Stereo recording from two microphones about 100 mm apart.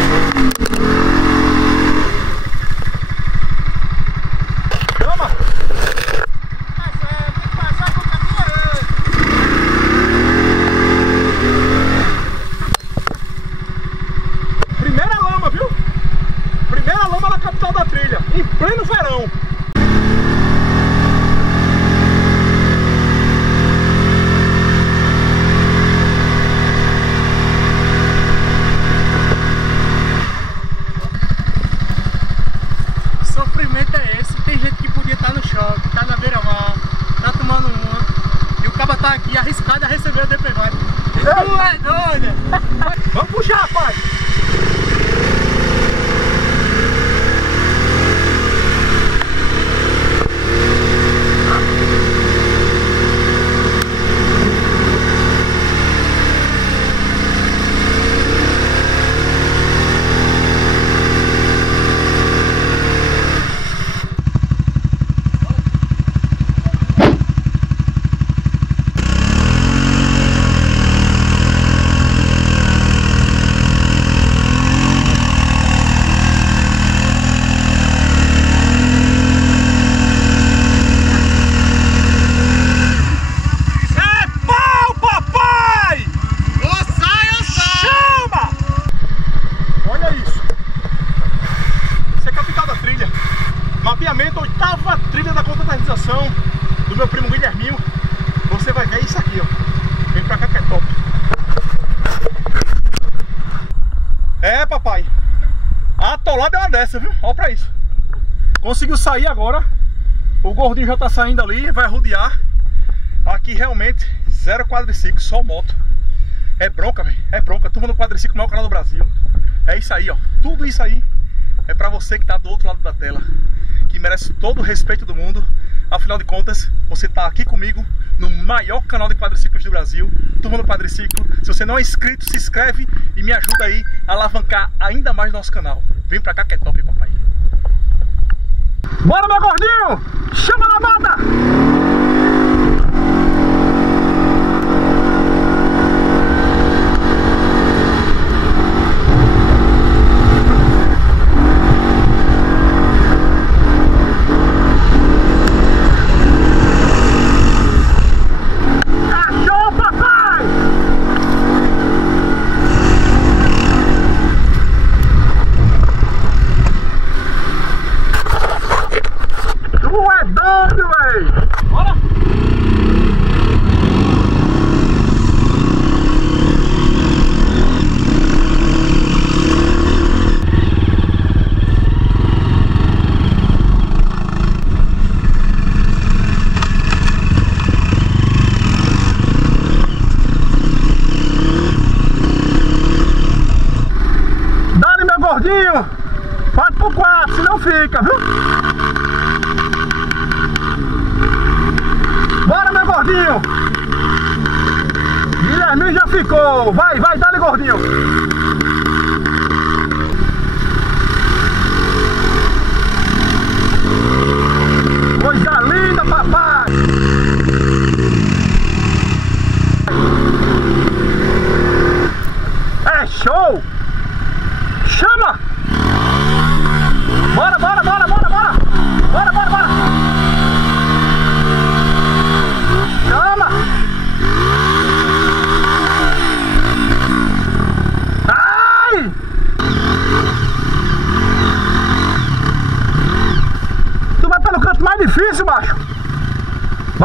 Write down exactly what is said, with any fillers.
Em pleno verão. O sofrimento é esse. Tem gente que podia estar no shopping, tá na beira-mar, tá tomando uma, e o cara tá aqui arriscado a receber o D P V. Tu é doido! Vamos puxar, rapaz! Mapeamento, oitava trilha da confraternização do meu primo Guilherminho. Você vai ver isso aqui, ó. Vem pra cá que é top. É, papai. A atolada é uma dessa, viu? Olha pra isso. Conseguiu sair agora. O gordinho já tá saindo ali, vai rodear. Aqui realmente, zero quadriciclo, só moto. É bronca, velho. É bronca. Turma do quadriciclo, maior canal do Brasil. É isso aí, ó. Tudo isso aí é pra você que tá do outro lado da tela, que merece todo o respeito do mundo. Afinal de contas, você está aqui comigo no maior canal de quadriciclos do Brasil, Turma do Quadriciclo. Se você não é inscrito, se inscreve e me ajuda aí a alavancar ainda mais nosso canal. Vem pra cá que é top, papai. Bora, meu gordinho! Chama na bota! Gordinho, quatro por quatro, senão fica, viu? Bora, meu gordinho! Guilherminho já ficou, vai, vai, dá-lhe, gordinho! Coisa linda, papai! É show! Chama! Bora, bora, bora, bora, bora! Bora, bora, bora! Chama! Ai! Tu vai pelo canto mais difícil, macho!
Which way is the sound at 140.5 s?
40° left (ahead or behind).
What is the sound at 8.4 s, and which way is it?
Motorcycle, 35° left (ahead or behind).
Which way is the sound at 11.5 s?
40° left (ahead or behind).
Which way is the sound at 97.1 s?
45° right (ahead or behind).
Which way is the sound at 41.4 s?
55° right (ahead or behind).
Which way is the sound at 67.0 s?
Centre (ahead or behind).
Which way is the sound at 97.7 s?
40° left (ahead or behind).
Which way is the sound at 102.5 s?
40° right (ahead or behind).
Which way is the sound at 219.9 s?
35° left (ahead or behind).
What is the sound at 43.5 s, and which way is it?
Vehicle, 35° left (ahead or behind).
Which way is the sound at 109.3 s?
45° left (ahead or behind).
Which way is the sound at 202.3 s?
40° left (ahead or behind).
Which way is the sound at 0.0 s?
35° left (ahead or behind).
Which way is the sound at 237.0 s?
40° left (ahead or behind).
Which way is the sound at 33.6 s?
50° right (ahead or behind).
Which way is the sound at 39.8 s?
55° right (ahead or behind).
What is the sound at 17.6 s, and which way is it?
Vehicle, 35° left (ahead or behind).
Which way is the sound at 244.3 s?
35° left (ahead or behind).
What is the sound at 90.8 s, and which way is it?
Vehicle, 40° left (ahead or behind).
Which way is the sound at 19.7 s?
35° left (ahead or behind).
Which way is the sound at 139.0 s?
40° left (ahead or behind).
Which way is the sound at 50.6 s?
45° left (ahead or behind).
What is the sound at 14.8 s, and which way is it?
Vehicle, 40° left (ahead or behind).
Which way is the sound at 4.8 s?
40° left (ahead or behind).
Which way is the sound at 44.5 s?
40° left (ahead or behind).